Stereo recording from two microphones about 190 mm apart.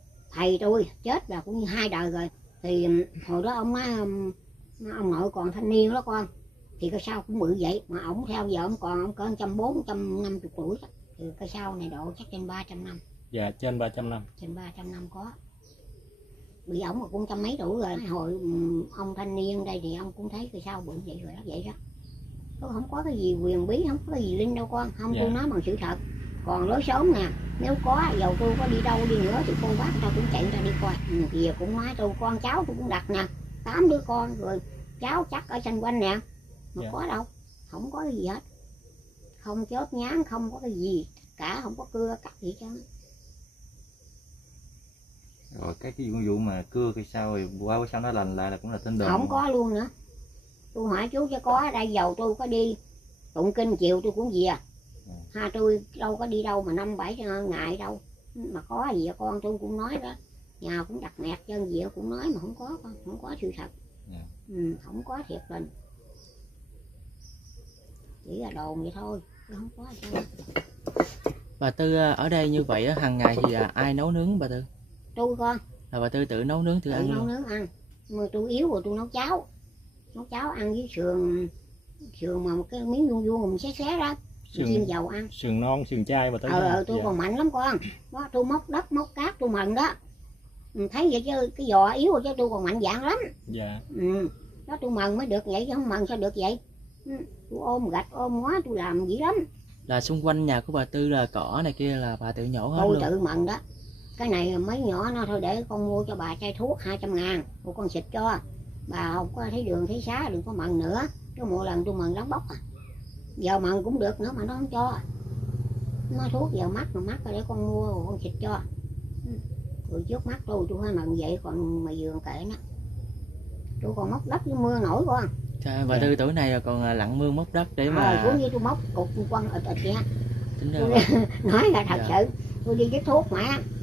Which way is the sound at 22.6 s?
5° left (ahead or behind).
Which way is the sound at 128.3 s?
5° left (ahead or behind).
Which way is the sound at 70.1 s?
35° left (ahead or behind).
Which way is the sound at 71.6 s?
40° right (ahead or behind).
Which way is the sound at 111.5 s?
5° left (ahead or behind).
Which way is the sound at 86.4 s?
5° left (ahead or behind).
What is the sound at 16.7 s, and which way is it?
A woman's voice, 5° left (ahead or behind).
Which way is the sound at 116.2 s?
5° left (ahead or behind).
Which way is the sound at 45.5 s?
60° left (ahead or behind).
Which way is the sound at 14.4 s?
5° left (ahead or behind).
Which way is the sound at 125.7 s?
40° right (ahead or behind).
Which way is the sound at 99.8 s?
35° right (ahead or behind).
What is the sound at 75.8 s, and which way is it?
Speech, 40° right (ahead or behind).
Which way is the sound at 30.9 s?
5° left (ahead or behind).